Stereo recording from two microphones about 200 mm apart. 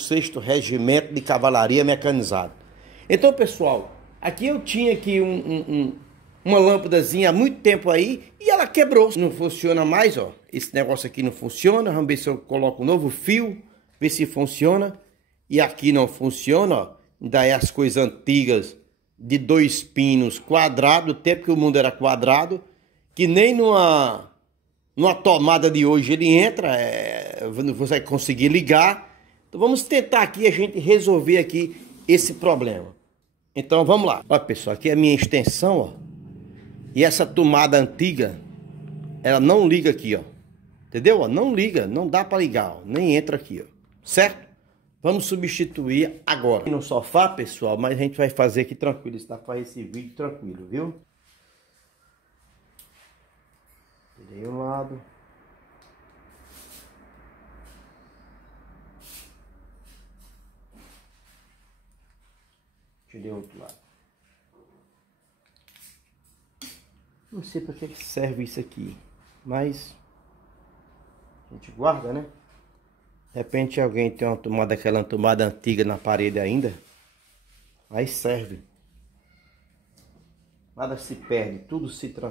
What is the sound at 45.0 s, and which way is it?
Speech, 35° right (ahead or behind).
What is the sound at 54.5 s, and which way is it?
Speech, 20° right (ahead or behind).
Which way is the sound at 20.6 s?
35° right (ahead or behind).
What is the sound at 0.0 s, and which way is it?
A man's voice, 20° right (ahead or behind).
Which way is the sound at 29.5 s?
30° right (ahead or behind).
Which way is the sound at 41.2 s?
40° right (ahead or behind).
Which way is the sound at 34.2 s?
40° right (ahead or behind).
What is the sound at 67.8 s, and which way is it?
Speech, 30° right (ahead or behind).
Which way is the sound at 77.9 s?
35° right (ahead or behind).